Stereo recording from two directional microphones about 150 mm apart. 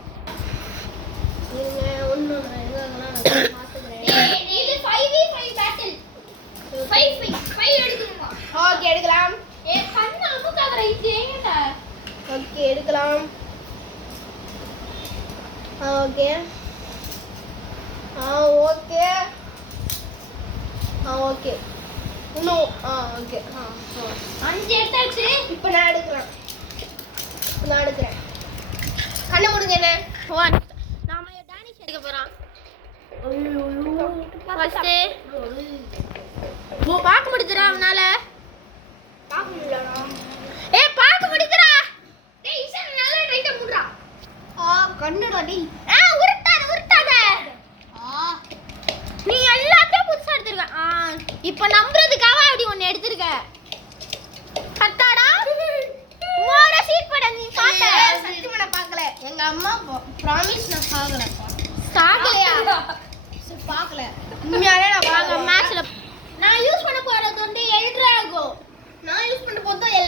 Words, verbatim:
நீங்க ஒண்ணு இதெல்லாம் நான் பாத்துக்கிறேன். இது five v five battle. five five எடுக்கணுமா? ஓகே எடுக்கலாம். ஏ கண்ணு அமுக்காதடா இது ஏங்கடா. ஓகே எடுக்கலாம். ஓகே ஆ ஓகே ஆ ஓகே இன்னும் ஆ ஓகே ஆ அஞ்சு எடுத்தாச்சு. இப்போ நான் எடுக்கிறேன். நான் எடுக்கிறேன். கண்ணை மூடுங்க. என்ன ஒன் நாம டானிஷ் எடுக்க போறோம். ஐயோ ஃபர்ஸ்ட் ஓ பாக்க முடியுதுடா அவனால. பாக்க முடியலடா. ஏ பாக்க முடியுதுடா. டேய் ஈசன் நல்லா ரைட்டா மூடுடா. ஆ கண்ணுடா டேய். ஆ உருட்டாத உருட்டாத. ஆ நீ எல்லாத்தையும் புதுசா எடுத்துருக்க. ஆ இப்போ நம்புறதுக்காக அப்படி ஒன்னு எடுத்துருக்க. கட்டாடா மோர சீட் பட நீ பாத்த. சத்தியமா நான் பார்க்கல. எங்க அம்மா ப்ராமிஸ் நான் பார்க்கல. சாகலையா? சரி பார்க்கல. உண்மையாவே நான் பார்க்கல. மேட்ச்ல நான் யூஸ் பண்ண போறது வந்து எல்ட்ராகோ. நான் யூஸ் பண்ண போறது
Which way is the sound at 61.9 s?
25° left (ahead or behind).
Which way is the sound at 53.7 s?
45° right (ahead or behind).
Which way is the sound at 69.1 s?
90° right.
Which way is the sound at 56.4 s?
5° right (ahead or behind).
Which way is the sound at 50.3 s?
15° right (ahead or behind).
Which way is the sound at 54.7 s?
20° left (ahead or behind).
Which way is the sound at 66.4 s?
45° left (ahead or behind).